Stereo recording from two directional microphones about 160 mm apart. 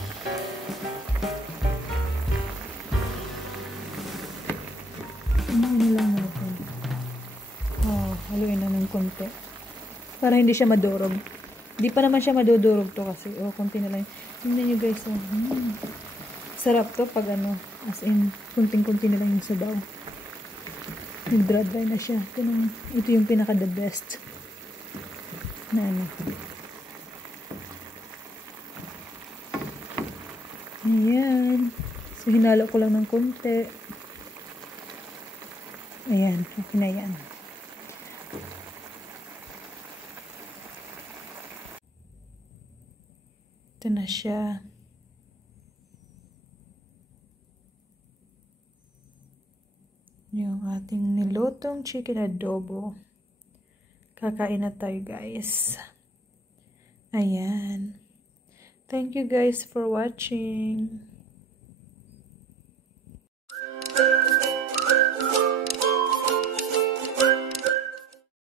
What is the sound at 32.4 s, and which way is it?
Speech, 15° left (ahead or behind).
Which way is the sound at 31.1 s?
20° left (ahead or behind).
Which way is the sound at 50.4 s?
25° right (ahead or behind).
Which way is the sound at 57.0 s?
20° right (ahead or behind).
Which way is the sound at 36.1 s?
20° left (ahead or behind).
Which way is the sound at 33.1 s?
Centre (ahead or behind).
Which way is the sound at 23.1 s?
15° left (ahead or behind).